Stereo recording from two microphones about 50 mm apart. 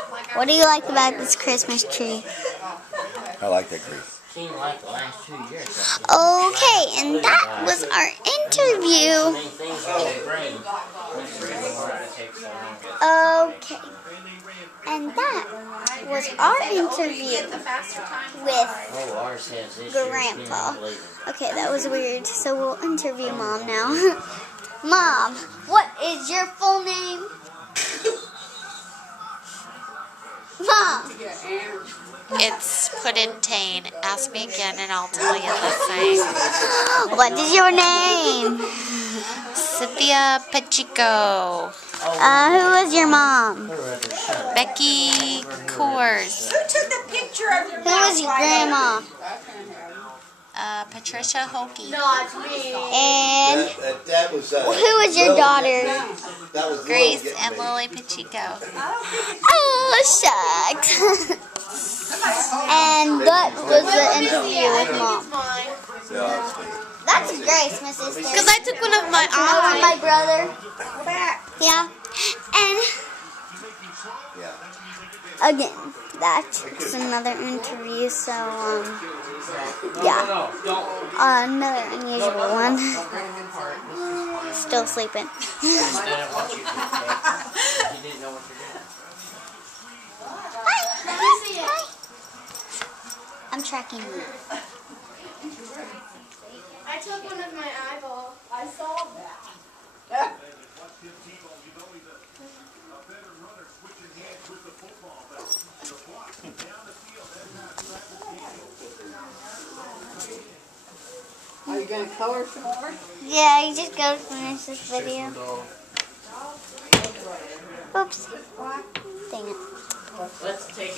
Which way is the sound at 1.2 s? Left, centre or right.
Left.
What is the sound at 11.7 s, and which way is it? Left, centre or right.
Speech, centre.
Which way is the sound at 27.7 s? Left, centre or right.
Centre.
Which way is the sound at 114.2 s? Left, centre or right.
Centre.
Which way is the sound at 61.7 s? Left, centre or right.
Centre.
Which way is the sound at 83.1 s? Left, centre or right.
Right.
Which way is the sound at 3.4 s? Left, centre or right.
Left.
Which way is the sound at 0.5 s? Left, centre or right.
Left.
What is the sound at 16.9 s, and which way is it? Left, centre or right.
A woman's voice, left.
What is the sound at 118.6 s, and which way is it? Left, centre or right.
A child's voice, left.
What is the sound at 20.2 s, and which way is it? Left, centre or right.
Speech, left.